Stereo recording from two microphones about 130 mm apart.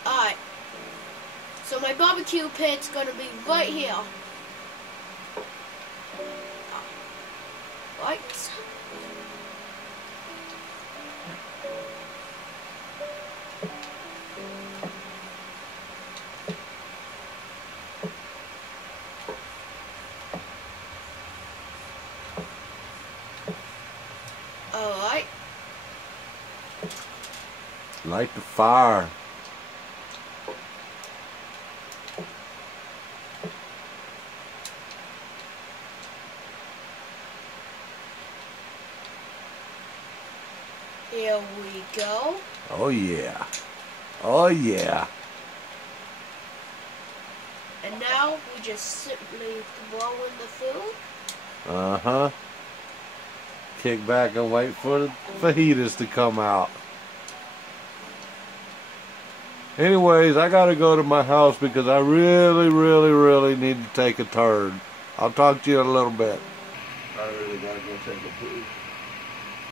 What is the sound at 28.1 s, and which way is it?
Speech, 20° right (ahead or behind).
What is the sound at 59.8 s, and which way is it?
Speech, 15° right (ahead or behind).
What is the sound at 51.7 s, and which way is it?
Speech, 15° right (ahead or behind).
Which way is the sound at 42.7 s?
15° right (ahead or behind).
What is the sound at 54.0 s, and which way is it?
Speech, centre (ahead or behind).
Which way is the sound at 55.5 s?
10° right (ahead or behind).